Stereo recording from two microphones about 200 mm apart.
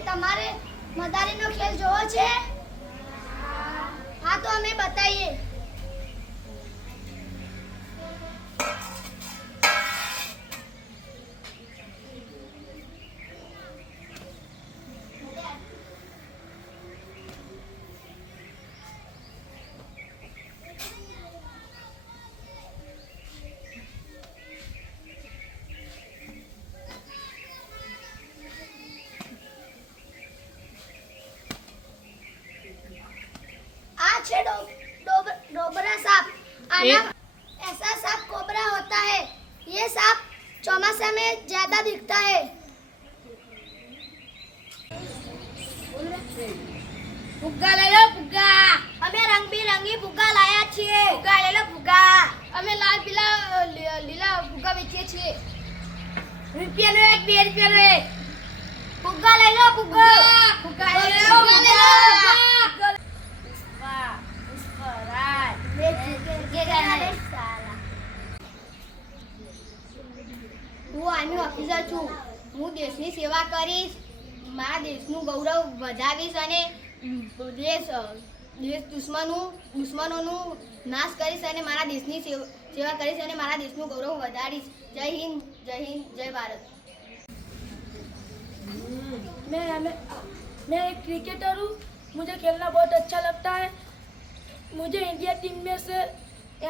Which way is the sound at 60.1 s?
20° right (ahead or behind).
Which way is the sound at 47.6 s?
5° right (ahead or behind).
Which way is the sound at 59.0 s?
5° right (ahead or behind).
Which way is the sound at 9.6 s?
5° right (ahead or behind).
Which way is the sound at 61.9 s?
Centre (ahead or behind).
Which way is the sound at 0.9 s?
Centre (ahead or behind).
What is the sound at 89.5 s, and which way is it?
A child's voice, 5° right (ahead or behind).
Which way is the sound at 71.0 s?
5° right (ahead or behind).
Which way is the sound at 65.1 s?
Centre (ahead or behind).